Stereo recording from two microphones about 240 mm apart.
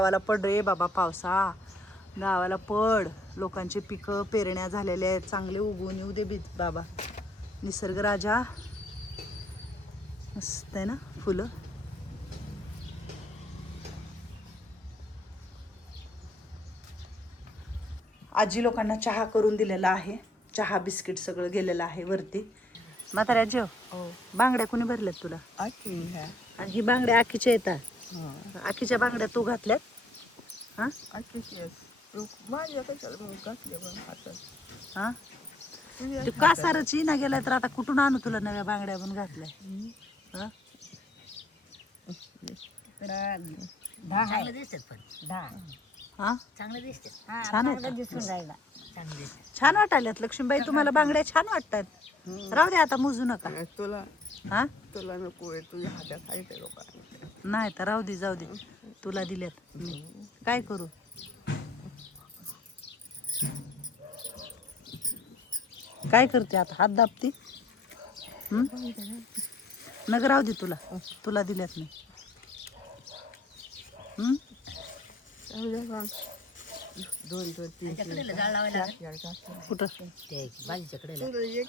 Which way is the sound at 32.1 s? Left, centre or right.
Centre.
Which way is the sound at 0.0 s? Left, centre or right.
Centre.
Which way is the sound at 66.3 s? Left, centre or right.
Left.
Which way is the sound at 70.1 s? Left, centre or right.
Centre.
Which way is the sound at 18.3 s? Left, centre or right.
Centre.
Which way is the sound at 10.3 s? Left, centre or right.
Centre.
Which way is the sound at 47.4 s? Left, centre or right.
Centre.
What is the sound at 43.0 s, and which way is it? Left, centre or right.
Speech, left.